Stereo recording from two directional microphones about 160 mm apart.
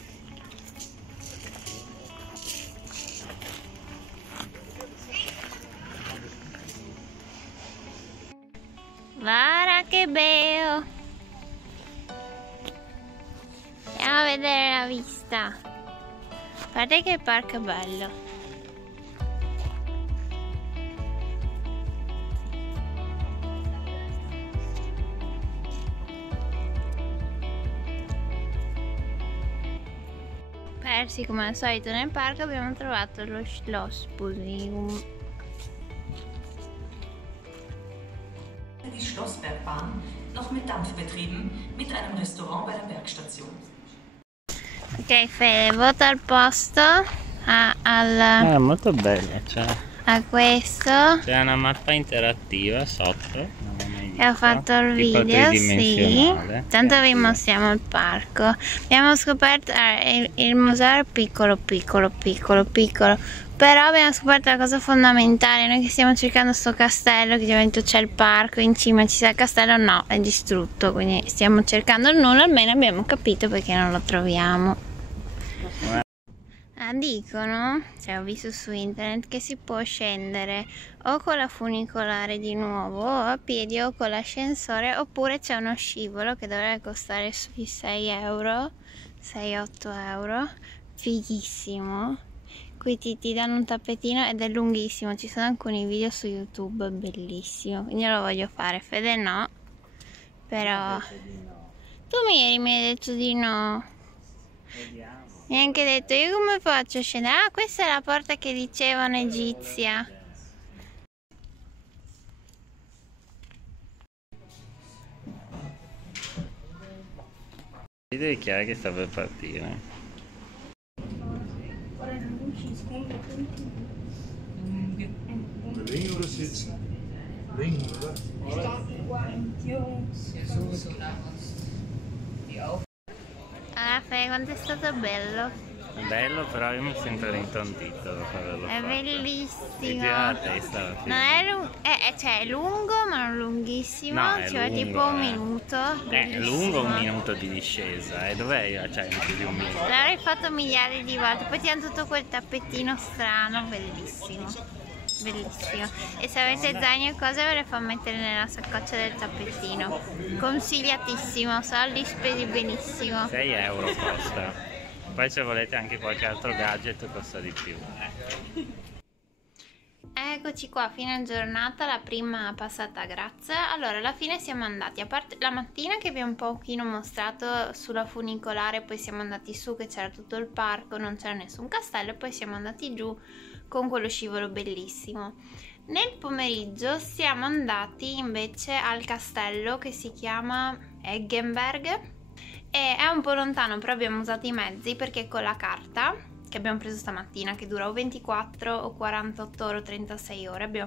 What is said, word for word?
Lara, que veo. Andiamo a vedere la vista. Guardate che parco bello. Persi come al solito nel parco, abbiamo trovato lo Schlossmuseum. Die Schlossbergbahn, noch mit Dampf betrieben, mit einem Restaurant bei der Bergstation. Ok Fede, voto al posto a, al, ah, molto bella, cioè, a questo. C'è una mappa interattiva sotto, non l'ho mai vista. E ho fatto il video, sì. Tanto vi mostriamo il parco. Abbiamo scoperto eh, il, il museo è piccolo, piccolo, piccolo, piccolo. Però abbiamo scoperto la cosa fondamentale. Noi che stiamo cercando sto castello, che ovviamente c'è il parco, in cima ci sta il castello, no, è distrutto. Quindi stiamo cercando il nulla, almeno abbiamo capito perché non lo troviamo. Ah, dicono, cioè ho visto su internet, che si può scendere o con la funicolare di nuovo, o a piedi, o con l'ascensore, oppure c'è uno scivolo che dovrebbe costare sui sei euro, sei otto euro, fighissimo. Qui ti, ti danno un tappetino ed è lunghissimo, ci sono alcuni video su YouTube, bellissimo, quindi lo voglio fare. Fede no, però tu mi ieri mi hai detto di no. Vediamo. Mi hai anche detto, io come faccio a scendere? Ah, questa è la porta che dicevano egizia. Vedi chi è che sta per partire? Ring oder sitzen? Ring, oder? Ah, Fede, quanto è stato bello! È bello, però io mi sento rintondito dopo averlo fatto. È bellissimo! Mi gira la testa alla fine. Non è, lung è, cioè, è lungo, ma non lunghissimo, no, ci vuole tipo un eh. minuto. È lungo un minuto di discesa, e dov'è? Cioè, in più di un minuto. L'avrei fatto miliardi di volte, poi ti hanno tutto quel tappettino strano, bellissimo. Bellissimo. E se avete zaini e cose ve le fa mettere nella saccoccia del tappettino. Consigliatissimo, soldi spesi benissimo. sei euro costa. Poi se volete anche qualche altro gadget costa di più. Eccoci qua, fine giornata, la prima passata a Graz. Allora, alla fine siamo andati, a parte la mattina che vi ho un pochino mostrato sulla funicolare, poi siamo andati su che c'era tutto il parco, non c'era nessun castello, e poi siamo andati giù con quello scivolo bellissimo. Nel pomeriggio siamo andati invece al castello che si chiama Eggenberg, e è un po' lontano, però abbiamo usato i mezzi perché con la carta che abbiamo preso stamattina, che dura o ventiquattro o quarantotto ore o trentasei ore, abbiamo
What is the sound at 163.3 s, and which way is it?
Speech, 15° right (ahead or behind).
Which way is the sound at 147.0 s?
25° right (ahead or behind).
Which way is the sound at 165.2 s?
30° right (ahead or behind).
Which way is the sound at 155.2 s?
10° left (ahead or behind).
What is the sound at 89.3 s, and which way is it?
A woman's voice, 10° left (ahead or behind).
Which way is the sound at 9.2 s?
10° right (ahead or behind).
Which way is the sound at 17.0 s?
20° left (ahead or behind).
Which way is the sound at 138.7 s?
10° left (ahead or behind).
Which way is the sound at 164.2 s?
20° right (ahead or behind).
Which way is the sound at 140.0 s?
25° right (ahead or behind).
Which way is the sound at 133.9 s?
15° left (ahead or behind).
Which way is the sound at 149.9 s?
10° left (ahead or behind).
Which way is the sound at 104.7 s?
5° left (ahead or behind).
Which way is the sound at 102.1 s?
40° left (ahead or behind).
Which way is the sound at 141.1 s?
10° left (ahead or behind).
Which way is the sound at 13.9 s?
10° left (ahead or behind).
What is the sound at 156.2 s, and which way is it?
A woman's voice, 10° left (ahead or behind).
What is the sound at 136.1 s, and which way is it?
Speech, 30° right (ahead or behind).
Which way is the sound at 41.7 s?
30° left (ahead or behind).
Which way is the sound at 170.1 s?
5° left (ahead or behind).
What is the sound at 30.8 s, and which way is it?
A woman's voice, 15° left (ahead or behind).